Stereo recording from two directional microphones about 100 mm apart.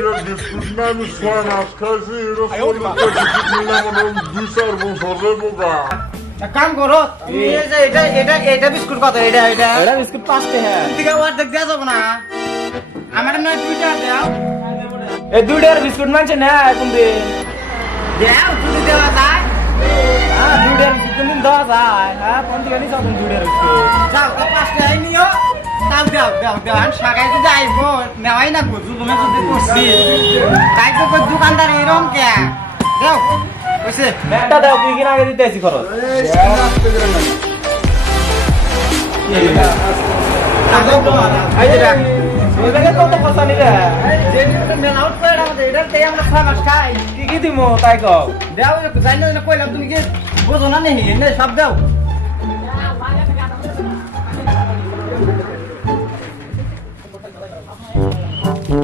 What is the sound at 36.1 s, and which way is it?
Music, centre (ahead or behind).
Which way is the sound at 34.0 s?
10° right (ahead or behind).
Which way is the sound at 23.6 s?
20° right (ahead or behind).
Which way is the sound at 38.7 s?
Centre (ahead or behind).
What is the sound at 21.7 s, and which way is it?
Speech, 20° left (ahead or behind).